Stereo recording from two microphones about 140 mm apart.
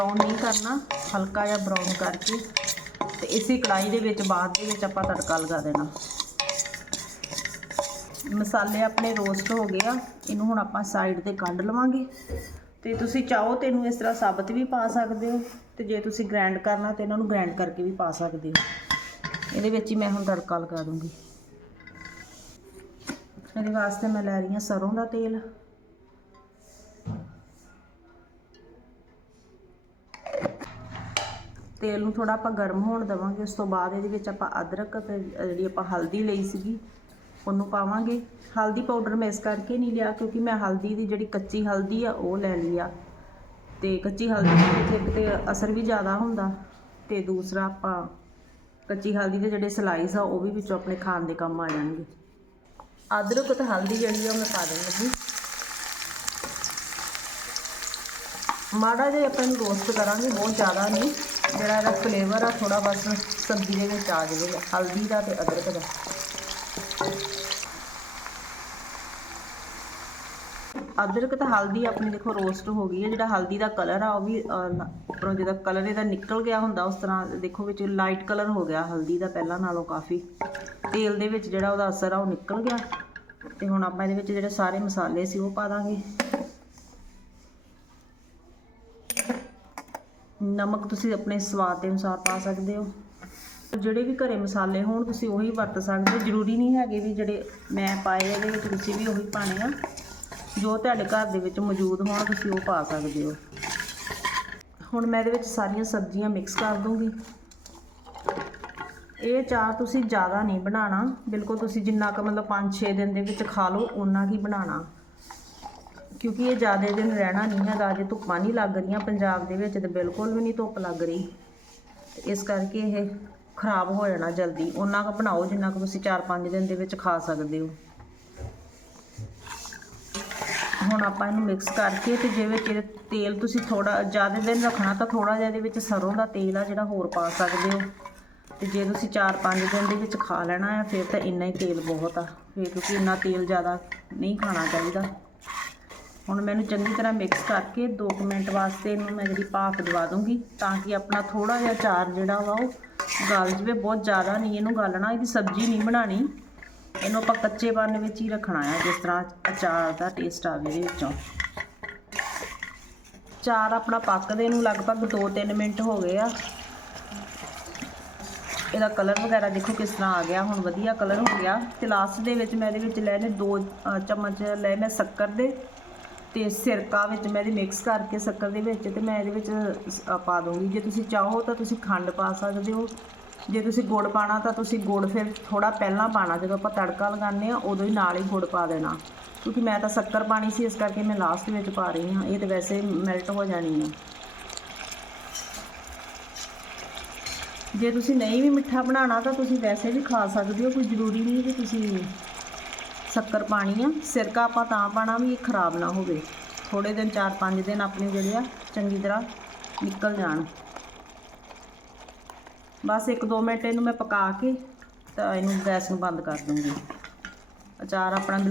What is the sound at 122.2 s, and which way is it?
Speech, 10° right (ahead or behind).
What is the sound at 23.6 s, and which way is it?
A woman's voice, 15° right (ahead or behind).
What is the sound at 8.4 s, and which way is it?
Chopping, 15° right (ahead or behind).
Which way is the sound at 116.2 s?
15° right (ahead or behind).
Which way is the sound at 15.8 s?
15° right (ahead or behind).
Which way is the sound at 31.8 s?
15° right (ahead or behind).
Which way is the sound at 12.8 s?
5° right (ahead or behind).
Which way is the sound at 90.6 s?
5° right (ahead or behind).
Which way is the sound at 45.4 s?
20° right (ahead or behind).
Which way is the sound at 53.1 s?
10° right (ahead or behind).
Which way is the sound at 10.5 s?
20° right (ahead or behind).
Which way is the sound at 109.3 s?
20° right (ahead or behind).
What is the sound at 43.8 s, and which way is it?
A woman's voice, 20° right (ahead or behind).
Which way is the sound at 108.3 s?
15° right (ahead or behind).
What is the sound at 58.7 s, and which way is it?
Speech, 20° right (ahead or behind).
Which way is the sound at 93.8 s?
15° right (ahead or behind).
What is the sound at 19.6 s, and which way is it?
A woman's voice, 40° right (ahead or behind).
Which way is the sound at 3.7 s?
15° right (ahead or behind).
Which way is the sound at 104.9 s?
20° right (ahead or behind).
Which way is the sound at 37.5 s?
20° right (ahead or behind).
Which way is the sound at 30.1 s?
10° right (ahead or behind).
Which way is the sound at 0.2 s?
10° right (ahead or behind).